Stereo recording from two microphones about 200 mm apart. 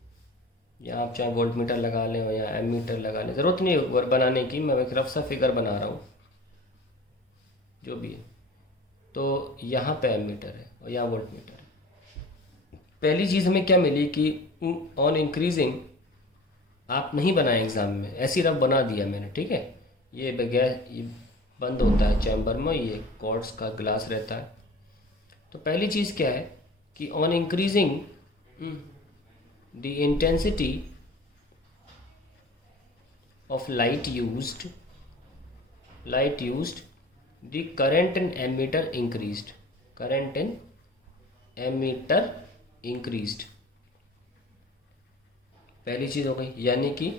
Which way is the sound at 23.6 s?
50° left (ahead or behind).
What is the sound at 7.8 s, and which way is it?
Speech, 45° left (ahead or behind).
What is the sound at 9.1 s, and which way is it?
A man's voice, 45° left (ahead or behind).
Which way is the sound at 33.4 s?
45° left (ahead or behind).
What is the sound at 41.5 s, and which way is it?
Speech, 45° left (ahead or behind).